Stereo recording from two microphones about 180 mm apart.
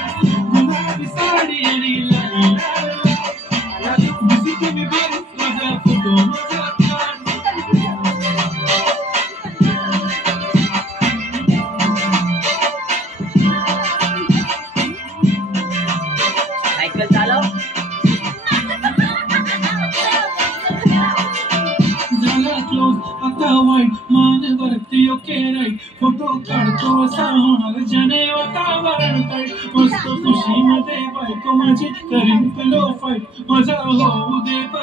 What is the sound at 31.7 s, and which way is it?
Music, 30° right (ahead or behind).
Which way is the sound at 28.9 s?
30° right (ahead or behind).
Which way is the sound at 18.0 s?
40° right (ahead or behind).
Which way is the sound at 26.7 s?
35° right (ahead or behind).